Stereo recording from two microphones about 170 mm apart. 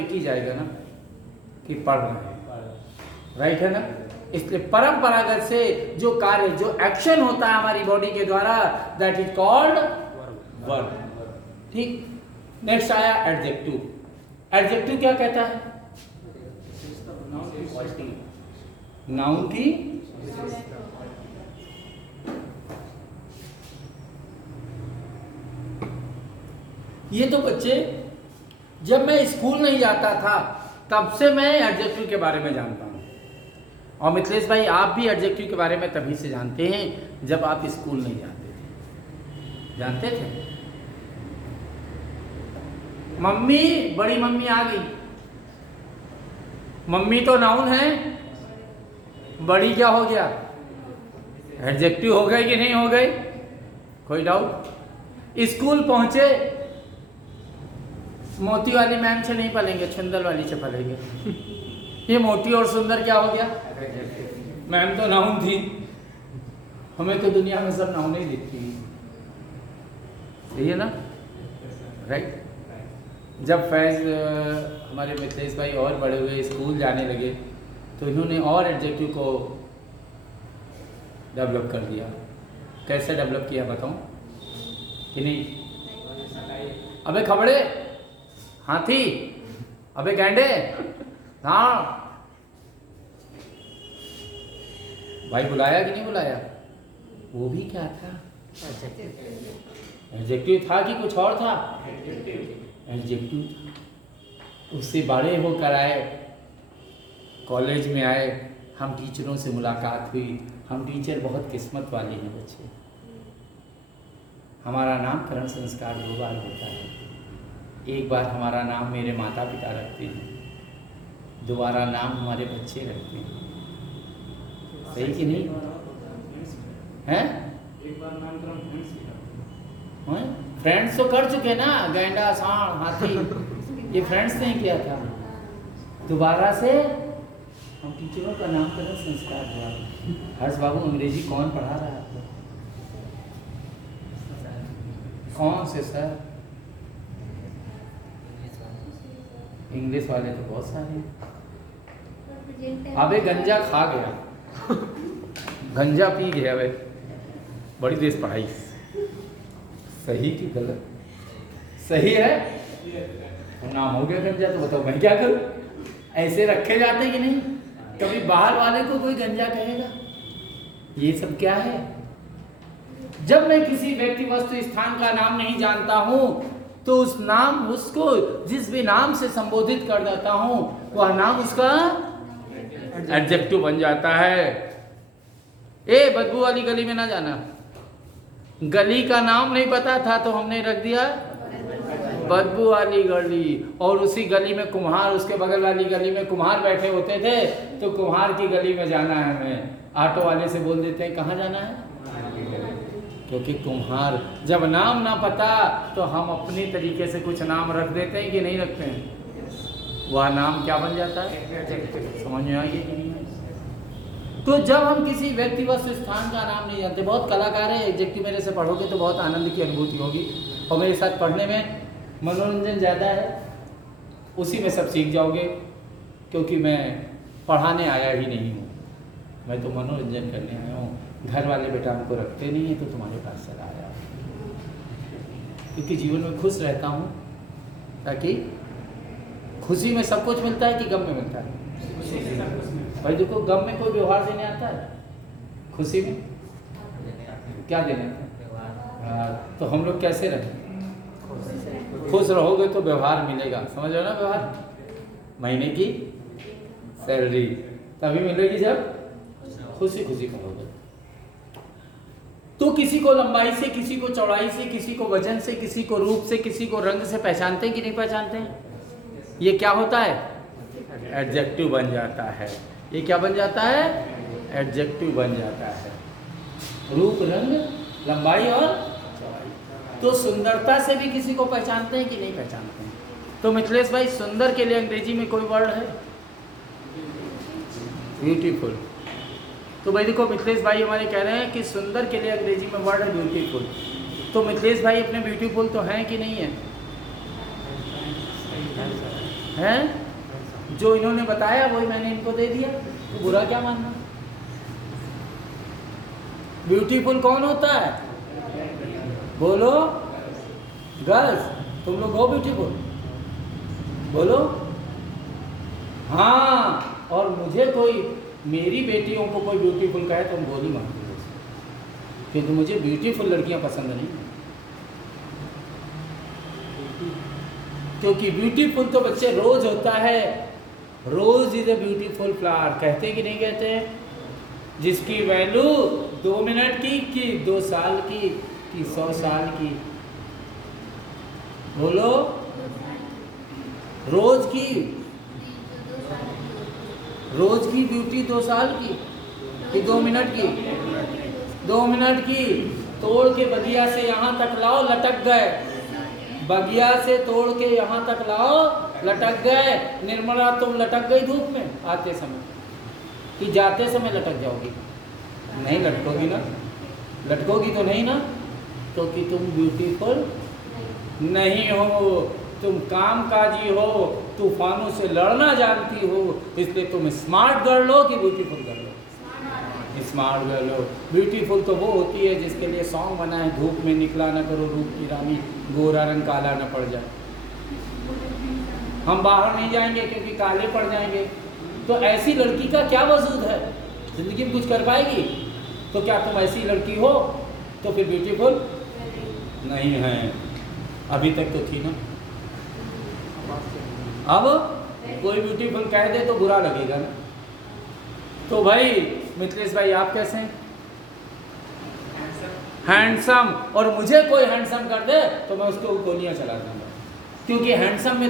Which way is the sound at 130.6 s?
45° right (ahead or behind).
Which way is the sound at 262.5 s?
35° right (ahead or behind).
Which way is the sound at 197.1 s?
40° right (ahead or behind).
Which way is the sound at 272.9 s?
5° left (ahead or behind).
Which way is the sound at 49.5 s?
20° right (ahead or behind).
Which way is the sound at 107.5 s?
25° right (ahead or behind).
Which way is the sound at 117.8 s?
40° right (ahead or behind).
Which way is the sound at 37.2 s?
10° right (ahead or behind).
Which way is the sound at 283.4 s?
5° right (ahead or behind).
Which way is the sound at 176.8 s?
25° right (ahead or behind).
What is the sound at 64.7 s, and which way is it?
A man's voice, 25° right (ahead or behind).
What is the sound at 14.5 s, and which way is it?
Speech, 35° right (ahead or behind).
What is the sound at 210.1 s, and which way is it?
A man's voice, 15° right (ahead or behind).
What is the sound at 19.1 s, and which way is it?
Speech, 45° right (ahead or behind).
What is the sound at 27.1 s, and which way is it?
A man's voice, 45° right (ahead or behind).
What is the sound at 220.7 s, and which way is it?
Speech, 25° right (ahead or behind).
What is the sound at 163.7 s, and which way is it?
Speech, 55° right (ahead or behind).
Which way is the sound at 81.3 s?
25° right (ahead or behind).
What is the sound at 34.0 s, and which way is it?
Speech, 15° right (ahead or behind).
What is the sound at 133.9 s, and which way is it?
A man's voice, 40° right (ahead or behind).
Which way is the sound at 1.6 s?
25° right (ahead or behind).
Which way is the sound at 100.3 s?
35° right (ahead or behind).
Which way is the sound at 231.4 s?
40° right (ahead or behind).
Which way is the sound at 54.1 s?
10° right (ahead or behind).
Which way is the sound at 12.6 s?
30° right (ahead or behind).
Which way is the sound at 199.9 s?
40° right (ahead or behind).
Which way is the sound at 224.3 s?
40° right (ahead or behind).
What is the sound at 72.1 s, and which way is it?
A man's voice, 10° right (ahead or behind).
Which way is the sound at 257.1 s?
30° right (ahead or behind).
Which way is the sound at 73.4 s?
20° right (ahead or behind).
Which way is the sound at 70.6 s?
10° right (ahead or behind).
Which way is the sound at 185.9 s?
5° right (ahead or behind).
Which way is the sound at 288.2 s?
Centre (ahead or behind).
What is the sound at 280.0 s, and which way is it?
Speech, 45° right (ahead or behind).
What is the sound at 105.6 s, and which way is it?
A man's voice, 30° right (ahead or behind).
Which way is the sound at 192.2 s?
Centre (ahead or behind).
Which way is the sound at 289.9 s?
5° right (ahead or behind).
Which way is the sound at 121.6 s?
40° right (ahead or behind).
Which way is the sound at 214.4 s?
15° right (ahead or behind).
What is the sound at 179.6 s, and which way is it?
Speech, 30° right (ahead or behind).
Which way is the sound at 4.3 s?
25° right (ahead or behind).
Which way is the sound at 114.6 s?
40° right (ahead or behind).